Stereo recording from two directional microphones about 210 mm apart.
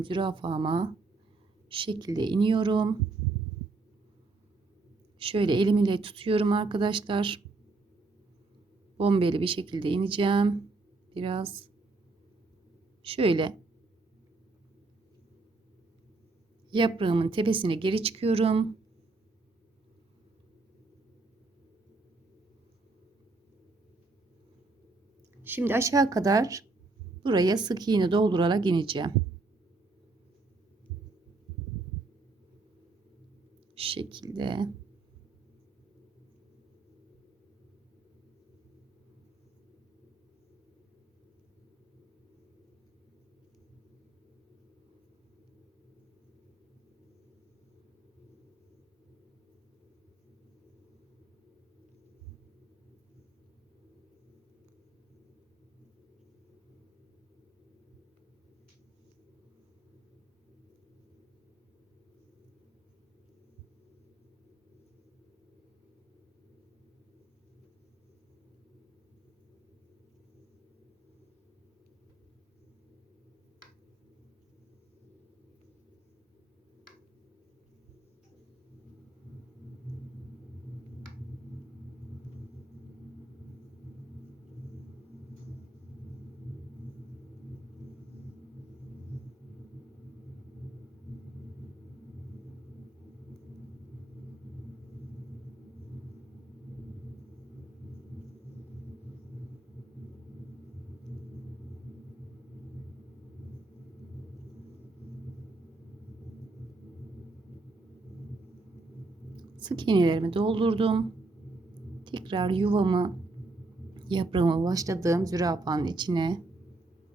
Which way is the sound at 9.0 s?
25° right (ahead or behind).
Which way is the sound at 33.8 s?
25° right (ahead or behind).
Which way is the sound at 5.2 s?
25° right (ahead or behind).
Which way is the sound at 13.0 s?
25° right (ahead or behind).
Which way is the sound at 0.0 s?
25° right (ahead or behind).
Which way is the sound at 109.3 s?
20° right (ahead or behind).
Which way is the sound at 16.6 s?
25° right (ahead or behind).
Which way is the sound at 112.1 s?
20° right (ahead or behind).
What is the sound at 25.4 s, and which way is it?
A woman's voice, 10° right (ahead or behind).